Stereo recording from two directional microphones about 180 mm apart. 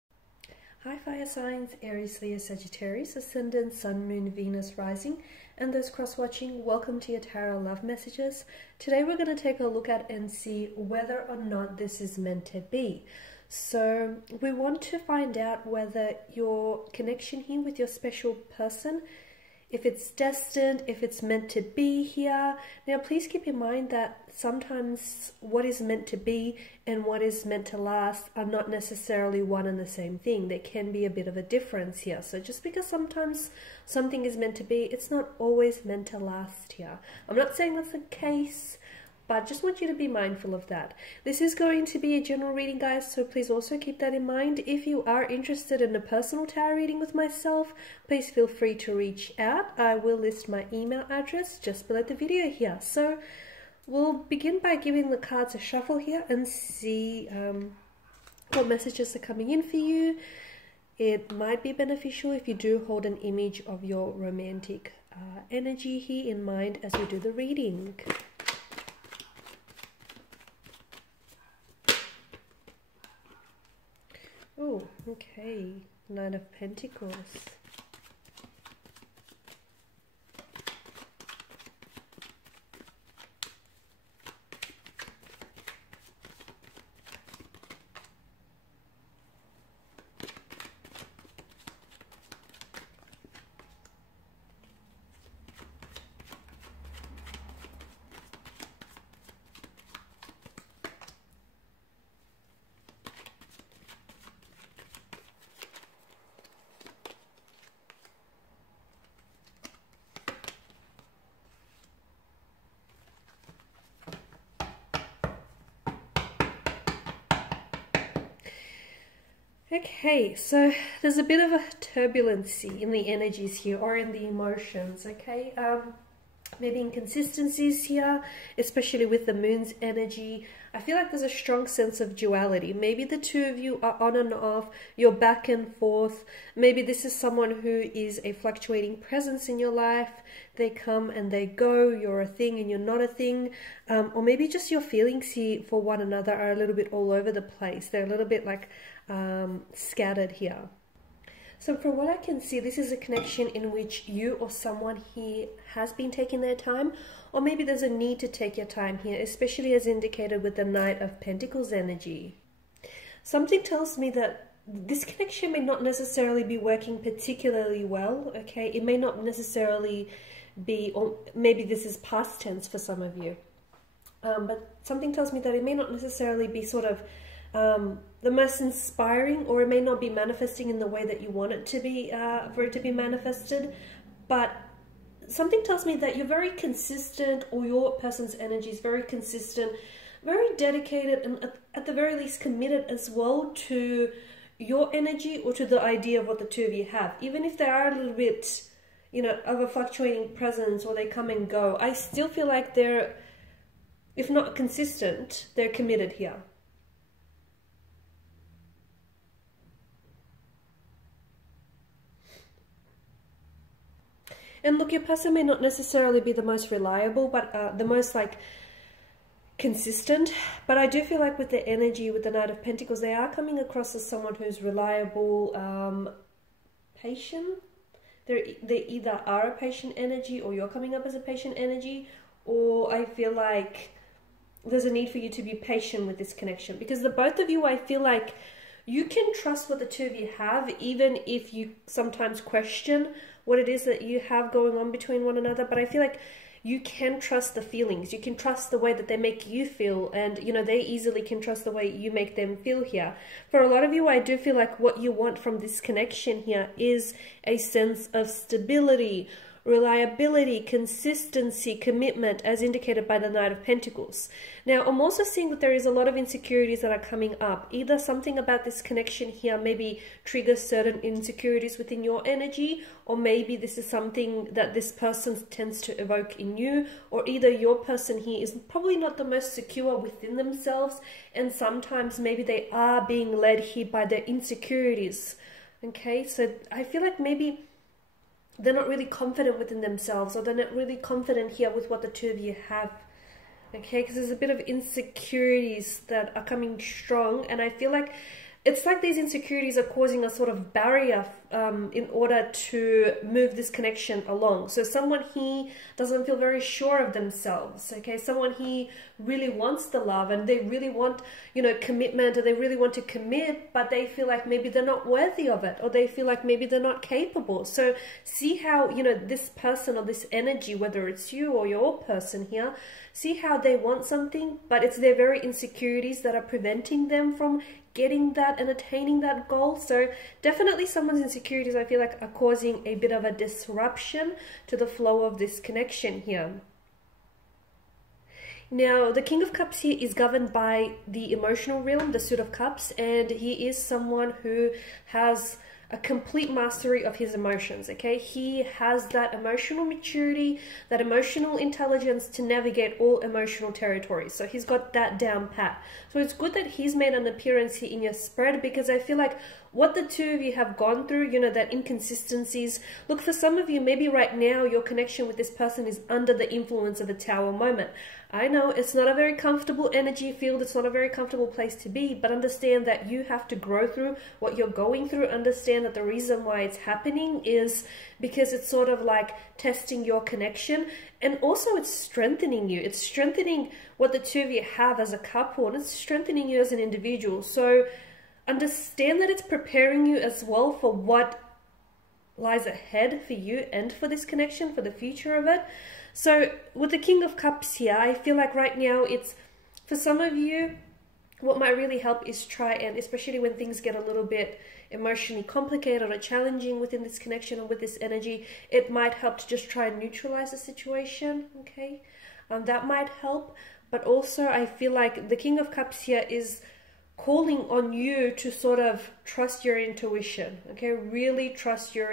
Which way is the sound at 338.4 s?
45° left (ahead or behind).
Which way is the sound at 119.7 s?
50° left (ahead or behind).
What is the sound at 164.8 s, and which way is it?
A woman's voice, 40° left (ahead or behind).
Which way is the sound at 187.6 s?
35° left (ahead or behind).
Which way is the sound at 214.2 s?
40° left (ahead or behind).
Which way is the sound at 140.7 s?
50° left (ahead or behind).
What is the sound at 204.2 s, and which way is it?
A woman's voice, 35° left (ahead or behind).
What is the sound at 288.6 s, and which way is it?
Speech, 45° left (ahead or behind).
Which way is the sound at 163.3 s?
40° left (ahead or behind).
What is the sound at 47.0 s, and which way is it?
Speech, 50° left (ahead or behind).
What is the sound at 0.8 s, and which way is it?
Speech, 45° left (ahead or behind).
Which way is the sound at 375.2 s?
50° left (ahead or behind).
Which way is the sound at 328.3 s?
50° left (ahead or behind).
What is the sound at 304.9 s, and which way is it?
Speech, 45° left (ahead or behind).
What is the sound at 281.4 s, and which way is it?
Speech, 45° left (ahead or behind).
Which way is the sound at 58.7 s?
50° left (ahead or behind).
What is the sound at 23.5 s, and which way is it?
Speech, 50° left (ahead or behind).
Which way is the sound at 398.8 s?
50° left (ahead or behind).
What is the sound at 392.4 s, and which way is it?
A woman's voice, 50° left (ahead or behind).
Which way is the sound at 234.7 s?
35° left (ahead or behind).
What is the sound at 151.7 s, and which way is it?
Speech, 55° left (ahead or behind).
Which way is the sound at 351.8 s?
45° left (ahead or behind).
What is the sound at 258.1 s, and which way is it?
A woman's voice, 40° left (ahead or behind).